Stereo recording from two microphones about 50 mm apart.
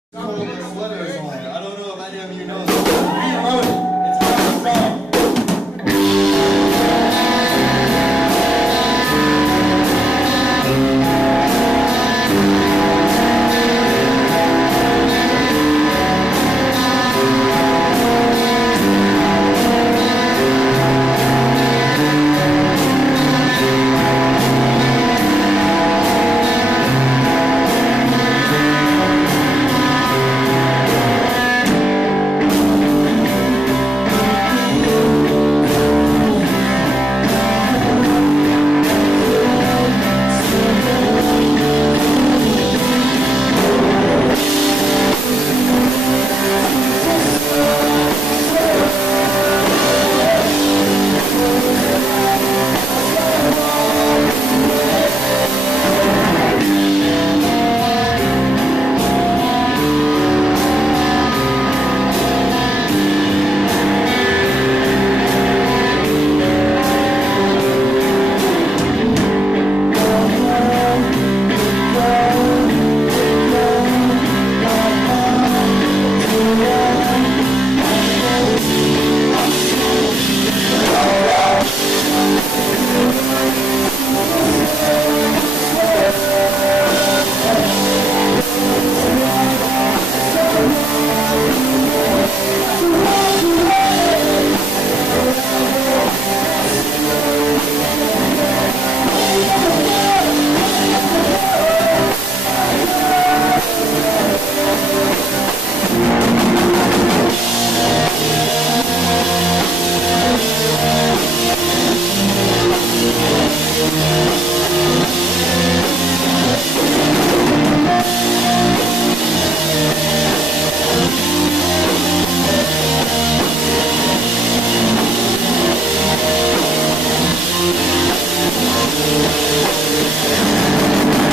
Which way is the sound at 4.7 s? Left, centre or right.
Centre.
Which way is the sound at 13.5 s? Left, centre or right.
Centre.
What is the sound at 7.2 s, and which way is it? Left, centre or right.
Music, centre.